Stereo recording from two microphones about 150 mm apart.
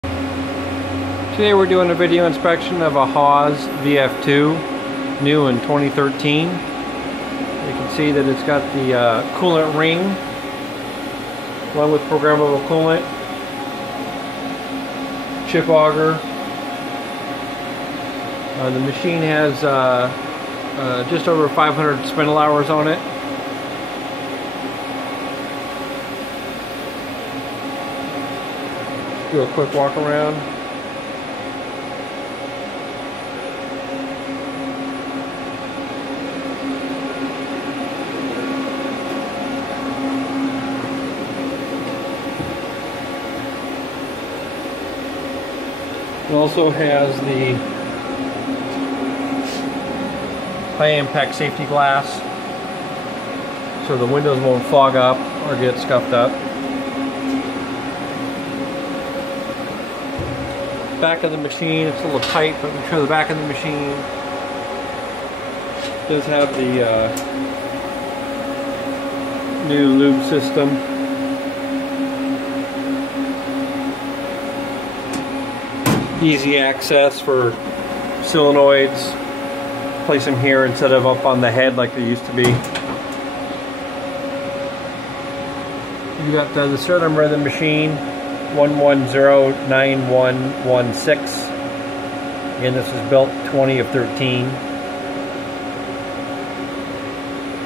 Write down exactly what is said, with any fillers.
Today we're doing a video inspection of a Haas V F two, new in twenty thirteen. You can see that it's got the uh, coolant ring, along with programmable coolant, chip auger. Uh, the machine has uh, uh, just over five hundred spindle hours on it. Do a quick walk around. It also has the high impact safety glass, so the windows won't fog up or get scuffed up. Back of the machine, it's a little tight, but I'm sure the back of the machine does have the uh, new lube system. Easy access for solenoids. Place them here instead of up on the head like they used to be. You got uh, the serial number of the machine, one one zero nine one one six. Again, this was built twenty of thirteen.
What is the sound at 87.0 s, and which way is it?
Speech, 15° left (ahead or behind).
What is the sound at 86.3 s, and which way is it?
Speech, 25° left (ahead or behind).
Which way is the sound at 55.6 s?
5° right (ahead or behind).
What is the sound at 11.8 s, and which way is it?
Speech, 5° left (ahead or behind).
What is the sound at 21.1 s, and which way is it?
Speech, 5° left (ahead or behind).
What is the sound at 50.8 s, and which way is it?
Speech, centre (ahead or behind).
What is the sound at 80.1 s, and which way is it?
Speech, 15° left (ahead or behind).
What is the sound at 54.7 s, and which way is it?
Speech, 5° left (ahead or behind).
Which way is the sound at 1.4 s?
Centre (ahead or behind).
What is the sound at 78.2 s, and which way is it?
Speech, 20° left (ahead or behind).